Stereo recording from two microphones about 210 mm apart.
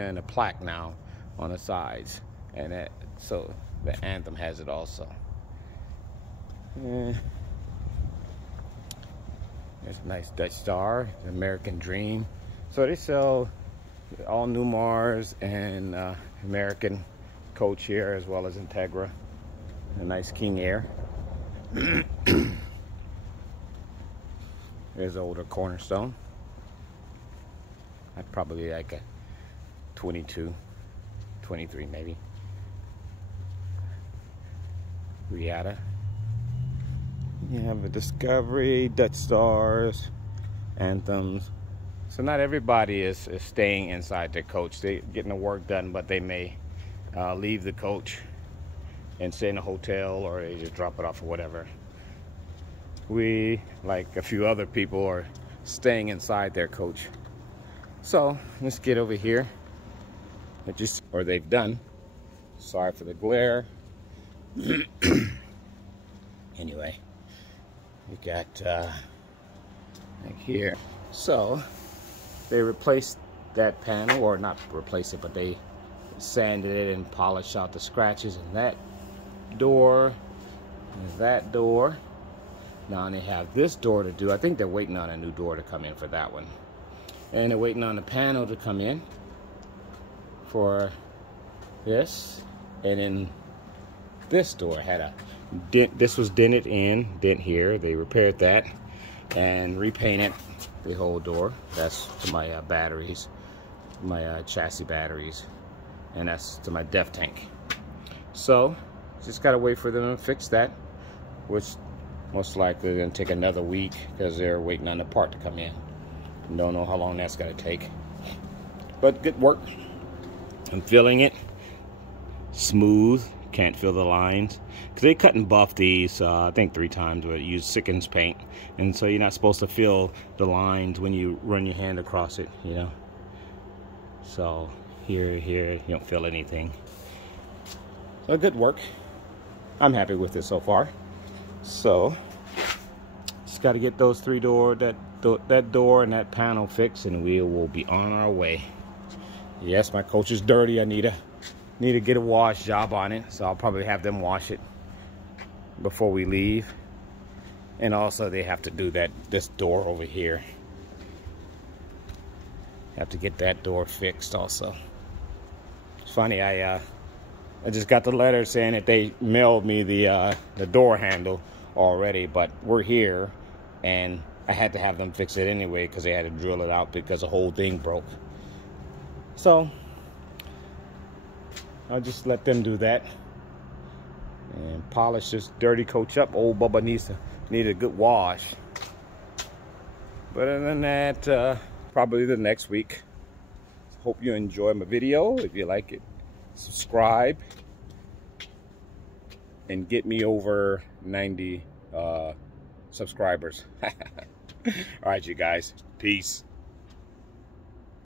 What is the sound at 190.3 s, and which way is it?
A man's voice, 10° right (ahead or behind).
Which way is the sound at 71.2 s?
20° right (ahead or behind).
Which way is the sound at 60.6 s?
10° right (ahead or behind).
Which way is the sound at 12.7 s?
10° right (ahead or behind).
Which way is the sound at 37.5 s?
15° right (ahead or behind).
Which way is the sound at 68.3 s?
15° right (ahead or behind).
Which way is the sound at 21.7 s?
15° right (ahead or behind).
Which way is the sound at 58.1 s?
15° right (ahead or behind).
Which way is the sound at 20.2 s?
10° right (ahead or behind).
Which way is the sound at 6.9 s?
20° right (ahead or behind).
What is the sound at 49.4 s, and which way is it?
Speech, 10° right (ahead or behind).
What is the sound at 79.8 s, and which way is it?
Speech, 30° right (ahead or behind).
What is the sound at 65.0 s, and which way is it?
Throat clearing, 5° right (ahead or behind).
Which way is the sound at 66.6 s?
20° right (ahead or behind).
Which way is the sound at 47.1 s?
10° right (ahead or behind).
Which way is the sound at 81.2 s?
20° right (ahead or behind).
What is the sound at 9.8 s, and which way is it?
Speech, 15° right (ahead or behind).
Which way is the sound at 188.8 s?
60° left (ahead or behind).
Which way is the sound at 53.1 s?
10° right (ahead or behind).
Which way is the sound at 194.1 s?
15° right (ahead or behind).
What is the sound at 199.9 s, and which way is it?
A man's voice, 15° right (ahead or behind).